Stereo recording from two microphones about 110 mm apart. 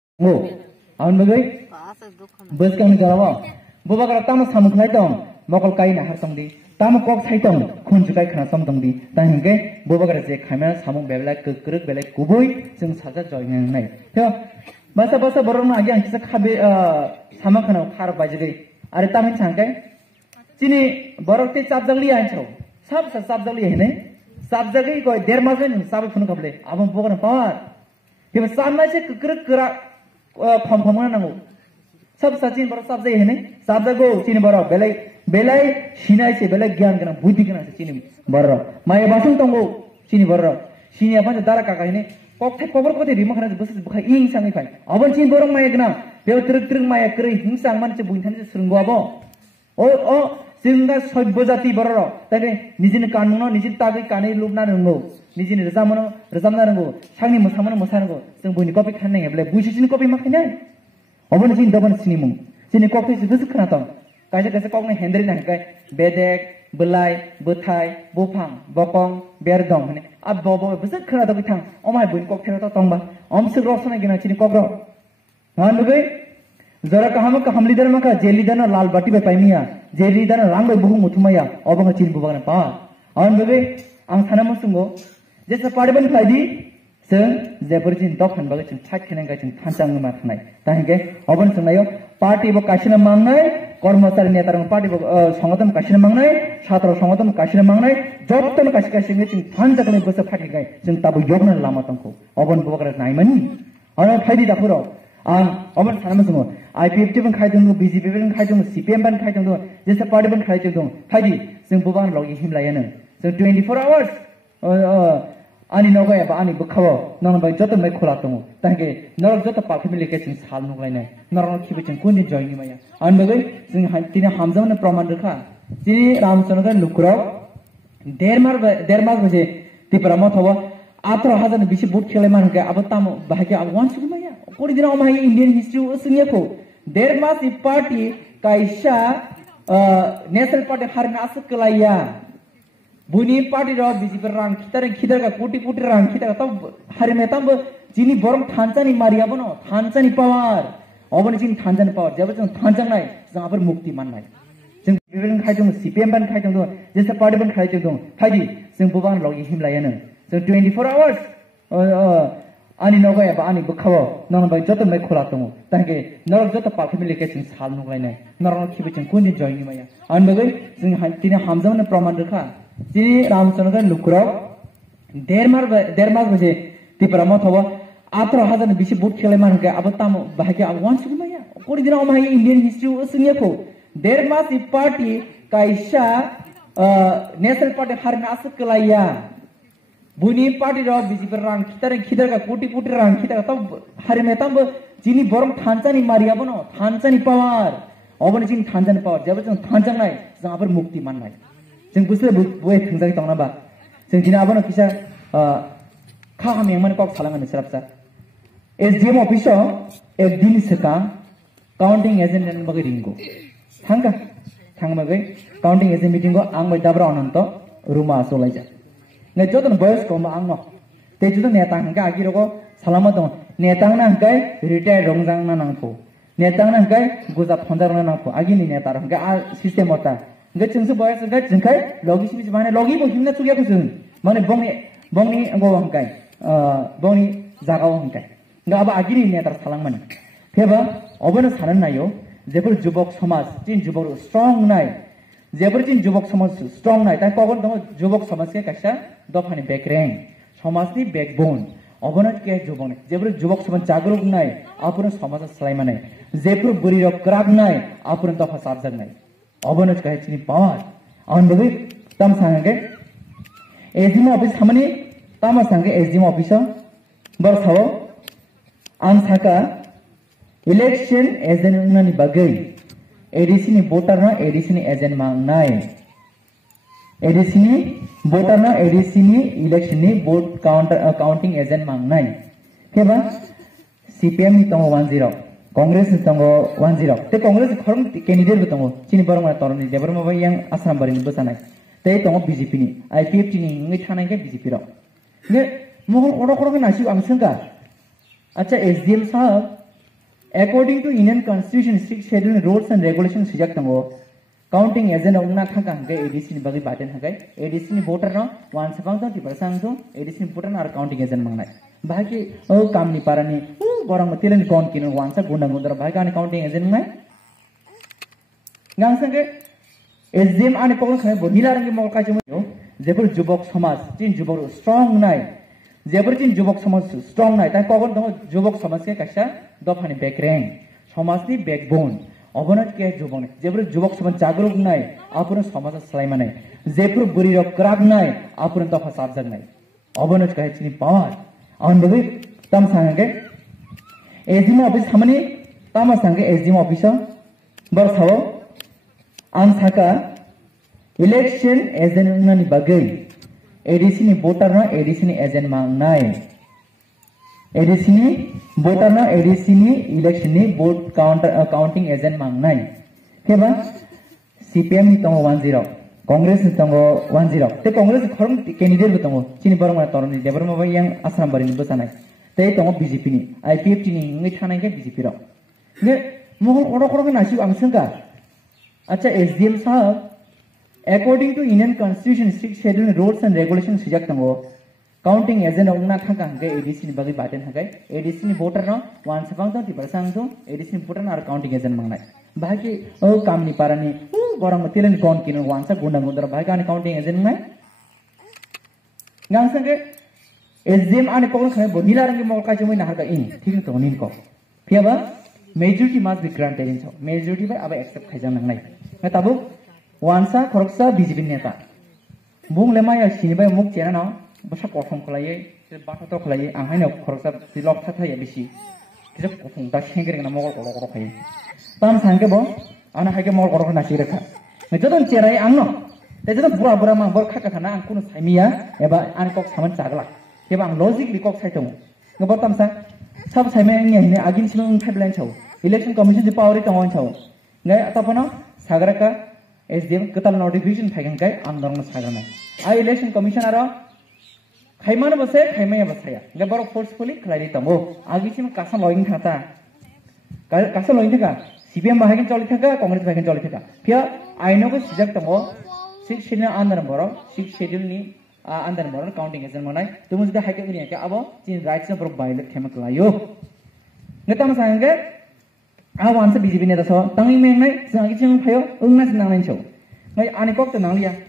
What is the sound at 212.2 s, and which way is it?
A man's voice, 40° right (ahead or behind).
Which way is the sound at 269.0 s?
35° right (ahead or behind).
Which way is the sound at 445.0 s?
35° right (ahead or behind).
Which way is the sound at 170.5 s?
35° right (ahead or behind).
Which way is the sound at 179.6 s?
30° right (ahead or behind).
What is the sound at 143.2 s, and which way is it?
A man's voice, 30° right (ahead or behind).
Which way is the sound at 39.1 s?
15° right (ahead or behind).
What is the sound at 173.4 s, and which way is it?
A man's voice, 30° right (ahead or behind).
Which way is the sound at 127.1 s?
30° right (ahead or behind).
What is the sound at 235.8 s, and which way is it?
A man's voice, 35° right (ahead or behind).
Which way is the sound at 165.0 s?
35° right (ahead or behind).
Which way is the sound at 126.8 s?
20° right (ahead or behind).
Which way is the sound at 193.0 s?
40° right (ahead or behind).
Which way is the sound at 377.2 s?
35° right (ahead or behind).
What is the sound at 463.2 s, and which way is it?
Speech, 25° right (ahead or behind).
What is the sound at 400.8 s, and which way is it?
A man's voice, 35° right (ahead or behind).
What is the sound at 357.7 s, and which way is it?
A man's voice, 35° right (ahead or behind).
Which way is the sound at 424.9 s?
35° right (ahead or behind).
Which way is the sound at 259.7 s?
40° right (ahead or behind).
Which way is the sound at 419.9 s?
30° right (ahead or behind).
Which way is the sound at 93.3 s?
35° right (ahead or behind).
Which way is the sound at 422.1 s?
30° right (ahead or behind).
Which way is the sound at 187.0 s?
35° right (ahead or behind).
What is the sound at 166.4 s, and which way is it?
A man's voice, 30° right (ahead or behind).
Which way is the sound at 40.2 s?
25° right (ahead or behind).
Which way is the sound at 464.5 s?
25° right (ahead or behind).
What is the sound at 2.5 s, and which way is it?
A man's voice, 35° right (ahead or behind).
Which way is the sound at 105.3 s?
20° right (ahead or behind).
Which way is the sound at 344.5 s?
35° right (ahead or behind).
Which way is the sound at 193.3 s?
25° right (ahead or behind).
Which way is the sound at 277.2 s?
35° right (ahead or behind).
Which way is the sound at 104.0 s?
35° right (ahead or behind).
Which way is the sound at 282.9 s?
35° right (ahead or behind).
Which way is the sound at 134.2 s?
30° right (ahead or behind).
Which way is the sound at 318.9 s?
30° right (ahead or behind).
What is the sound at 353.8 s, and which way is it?
Speech, 35° right (ahead or behind).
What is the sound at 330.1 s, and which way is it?
A man's voice, 35° right (ahead or behind).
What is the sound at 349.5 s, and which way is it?
A man's voice, 35° right (ahead or behind).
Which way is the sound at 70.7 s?
35° right (ahead or behind).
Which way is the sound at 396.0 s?
30° right (ahead or behind).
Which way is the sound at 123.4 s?
35° right (ahead or behind).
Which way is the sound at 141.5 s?
30° right (ahead or behind).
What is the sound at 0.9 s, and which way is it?
A man's voice, 25° right (ahead or behind).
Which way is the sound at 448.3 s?
30° right (ahead or behind).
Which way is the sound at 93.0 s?
20° right (ahead or behind).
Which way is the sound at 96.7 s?
20° right (ahead or behind).